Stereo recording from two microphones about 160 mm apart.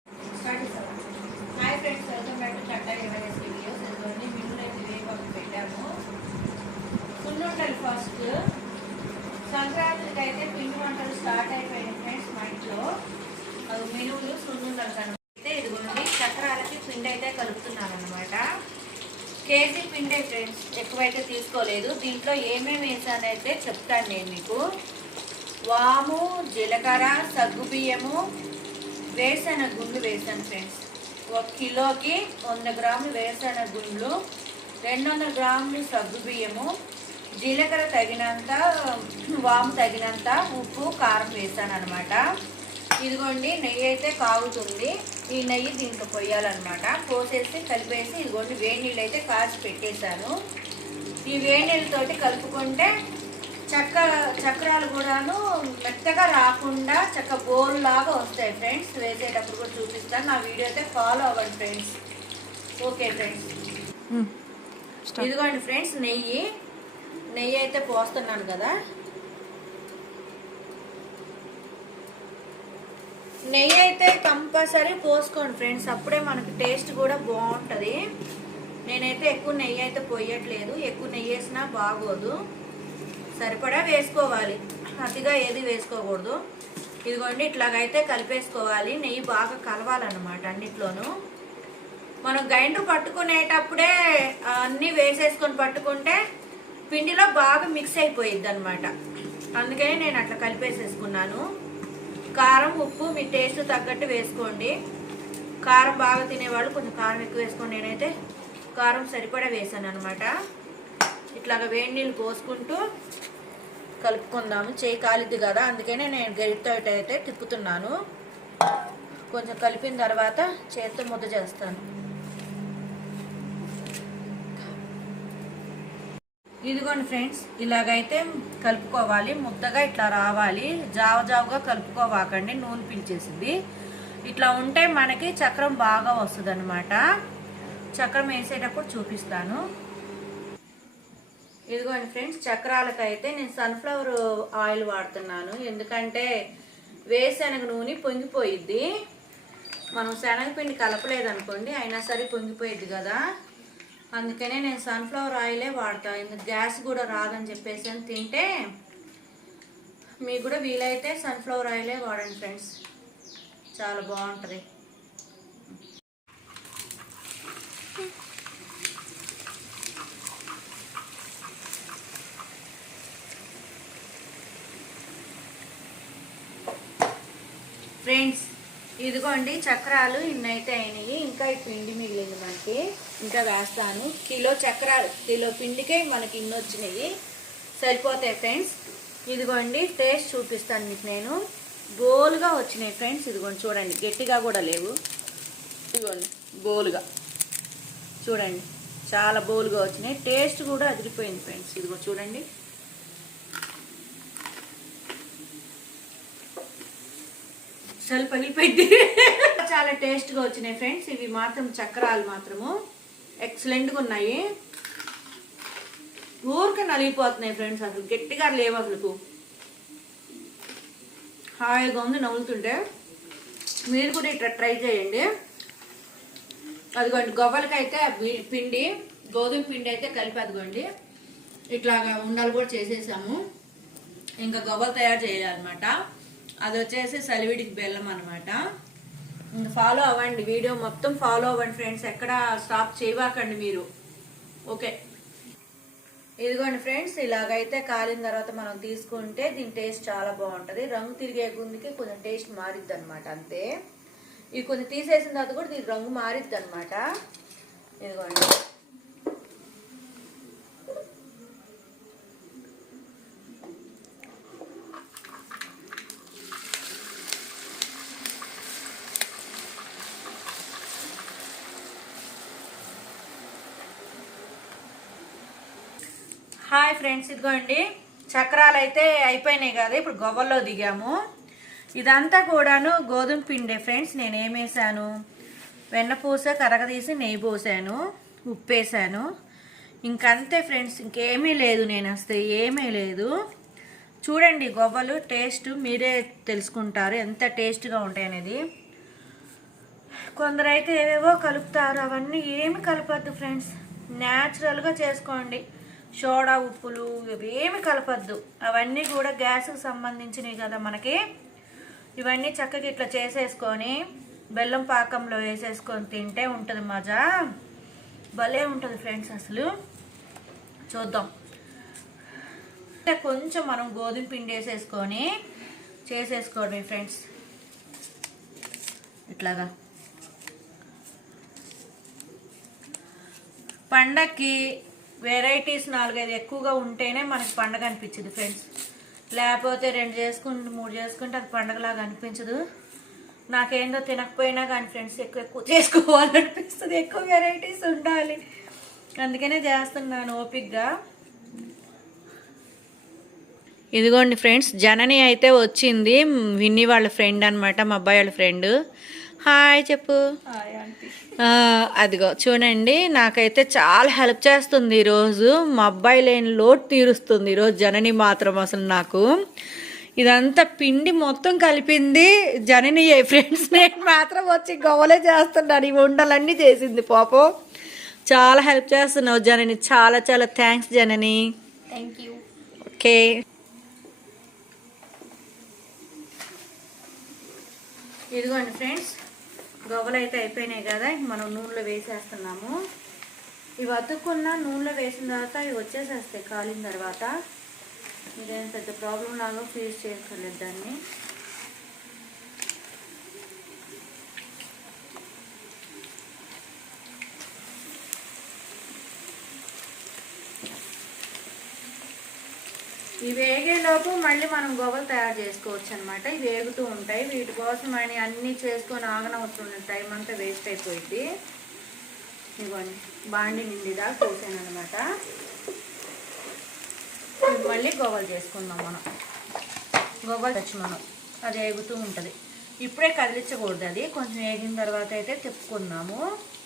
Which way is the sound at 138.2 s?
10° right (ahead or behind).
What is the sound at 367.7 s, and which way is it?
A woman's voice, 5° right (ahead or behind).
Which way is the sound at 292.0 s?
10° right (ahead or behind).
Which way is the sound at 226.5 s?
5° left (ahead or behind).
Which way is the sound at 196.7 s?
20° left (ahead or behind).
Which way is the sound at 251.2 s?
10° right (ahead or behind).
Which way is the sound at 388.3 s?
Centre (ahead or behind).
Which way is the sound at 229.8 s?
55° right (ahead or behind).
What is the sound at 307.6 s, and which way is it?
A woman's voice, 5° left (ahead or behind).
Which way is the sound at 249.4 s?
10° right (ahead or behind).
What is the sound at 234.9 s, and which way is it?
A woman's voice, 70° right (ahead or behind).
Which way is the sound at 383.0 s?
Centre (ahead or behind).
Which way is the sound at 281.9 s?
15° left (ahead or behind).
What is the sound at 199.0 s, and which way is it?
Speech, 15° left (ahead or behind).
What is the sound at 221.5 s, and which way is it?
Speech, 5° right (ahead or behind).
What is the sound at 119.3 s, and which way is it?
A woman's voice, 20° right (ahead or behind).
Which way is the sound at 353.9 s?
5° right (ahead or behind).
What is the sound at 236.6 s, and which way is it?
A woman's voice, 90° right.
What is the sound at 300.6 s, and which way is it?
A woman's voice, 10° left (ahead or behind).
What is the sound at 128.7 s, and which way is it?
A woman's voice, 10° right (ahead or behind).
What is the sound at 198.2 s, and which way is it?
Frying, 25° left (ahead or behind).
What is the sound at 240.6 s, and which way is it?
A woman's voice, centre (ahead or behind).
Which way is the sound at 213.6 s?
5° right (ahead or behind).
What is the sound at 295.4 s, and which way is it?
A woman's voice, centre (ahead or behind).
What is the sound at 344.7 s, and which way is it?
A woman's voice, 10° right (ahead or behind).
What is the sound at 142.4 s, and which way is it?
A woman's voice, 10° right (ahead or behind).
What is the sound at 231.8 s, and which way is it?
A woman's voice, 55° right (ahead or behind).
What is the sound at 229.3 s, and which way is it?
Speech, 50° right (ahead or behind).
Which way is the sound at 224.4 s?
10° left (ahead or behind).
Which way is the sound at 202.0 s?
Centre (ahead or behind).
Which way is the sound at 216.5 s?
10° right (ahead or behind).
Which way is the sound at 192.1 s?
5° left (ahead or behind).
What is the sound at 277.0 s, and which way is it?
A woman's voice, 5° left (ahead or behind).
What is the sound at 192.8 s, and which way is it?
Speech, 20° left (ahead or behind).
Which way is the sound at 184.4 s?
50° right (ahead or behind).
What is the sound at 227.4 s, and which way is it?
Speech, 5° right (ahead or behind).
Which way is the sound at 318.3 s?
Centre (ahead or behind).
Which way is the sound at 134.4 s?
10° right (ahead or behind).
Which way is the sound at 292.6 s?
Centre (ahead or behind).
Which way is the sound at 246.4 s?
5° right (ahead or behind).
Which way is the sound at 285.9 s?
5° right (ahead or behind).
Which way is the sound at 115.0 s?
25° right (ahead or behind).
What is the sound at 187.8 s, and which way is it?
Speech, 10° left (ahead or behind).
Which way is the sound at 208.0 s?
5° right (ahead or behind).